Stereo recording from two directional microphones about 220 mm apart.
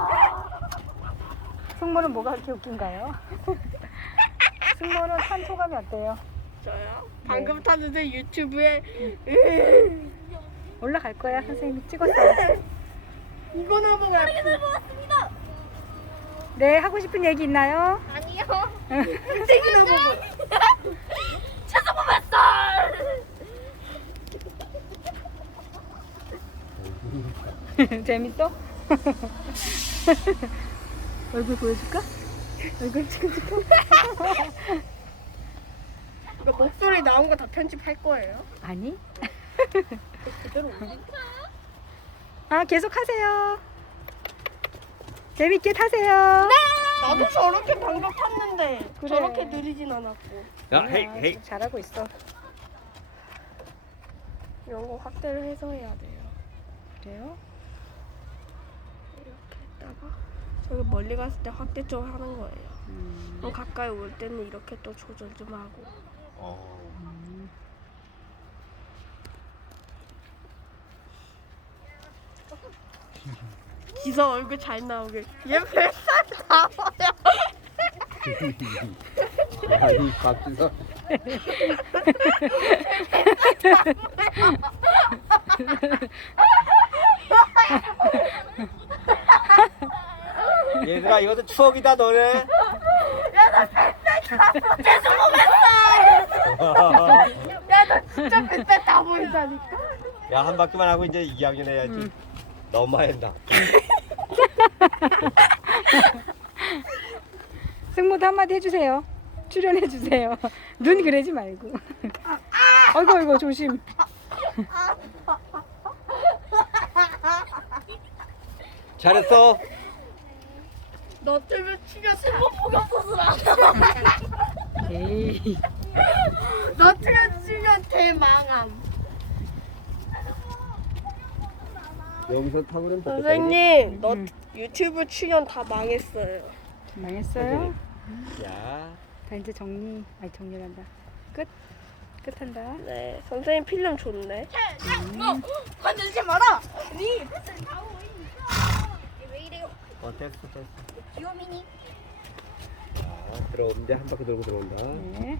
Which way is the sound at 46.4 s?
5° right (ahead or behind).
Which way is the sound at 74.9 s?
20° right (ahead or behind).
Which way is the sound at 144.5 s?
55° right (ahead or behind).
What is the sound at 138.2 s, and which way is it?
Speech, 35° left (ahead or behind).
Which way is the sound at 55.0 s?
20° right (ahead or behind).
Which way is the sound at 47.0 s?
30° right (ahead or behind).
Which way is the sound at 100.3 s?
25° left (ahead or behind).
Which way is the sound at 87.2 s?
35° right (ahead or behind).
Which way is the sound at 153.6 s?
50° left (ahead or behind).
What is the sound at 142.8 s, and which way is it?
Speech, 20° right (ahead or behind).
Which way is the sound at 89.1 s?
50° right (ahead or behind).